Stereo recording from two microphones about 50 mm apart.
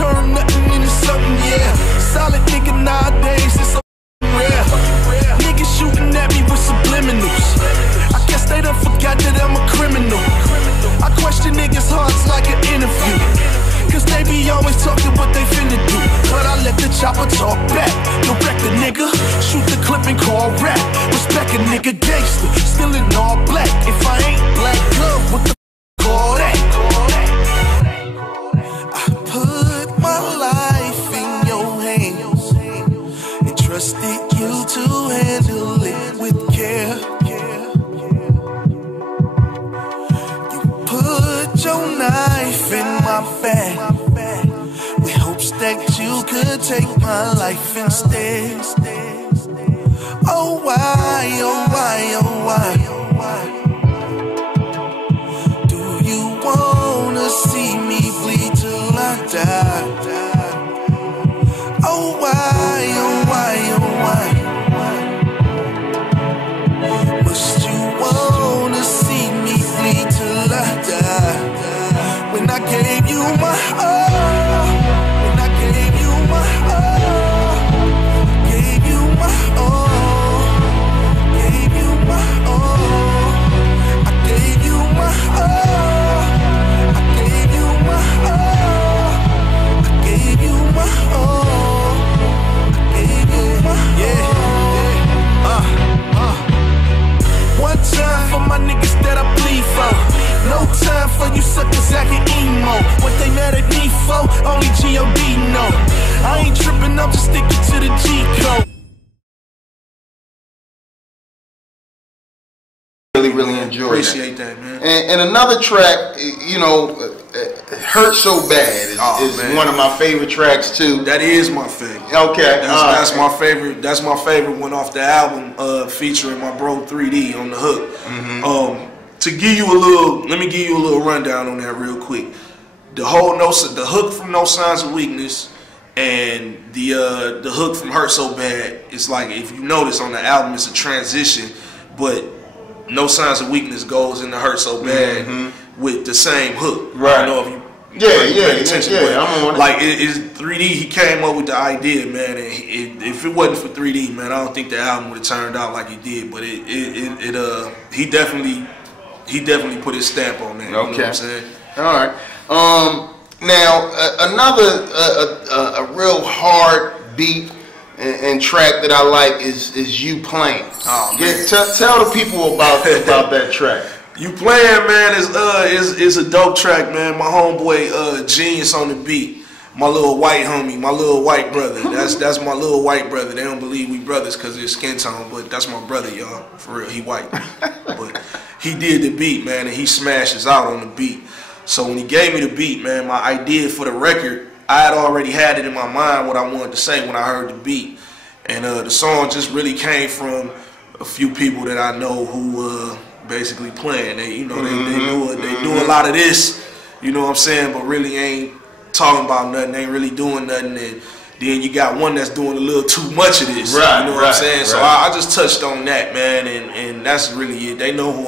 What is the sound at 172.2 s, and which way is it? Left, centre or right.
A man's voice, centre.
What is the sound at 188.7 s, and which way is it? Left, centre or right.
A man's voice, centre.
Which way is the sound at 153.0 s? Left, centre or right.
Centre.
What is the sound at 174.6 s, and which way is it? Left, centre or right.
A man's voice, centre.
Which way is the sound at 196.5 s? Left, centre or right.
Centre.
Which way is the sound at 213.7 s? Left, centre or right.
Centre.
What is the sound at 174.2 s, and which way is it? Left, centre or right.
A man's voice, centre.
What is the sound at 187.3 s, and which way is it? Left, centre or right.
Chuckle, left.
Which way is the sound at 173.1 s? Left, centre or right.
Centre.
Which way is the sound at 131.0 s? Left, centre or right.
Centre.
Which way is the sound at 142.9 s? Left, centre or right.
Centre.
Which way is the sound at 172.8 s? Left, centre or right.
Centre.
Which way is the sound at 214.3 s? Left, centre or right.
Centre.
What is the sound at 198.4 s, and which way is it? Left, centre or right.
A man's voice, centre.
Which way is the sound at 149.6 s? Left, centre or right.
Centre.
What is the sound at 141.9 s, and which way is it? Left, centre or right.
A man's voice, centre.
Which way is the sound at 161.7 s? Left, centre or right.
Left.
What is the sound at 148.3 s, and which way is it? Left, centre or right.
A man's voice, centre.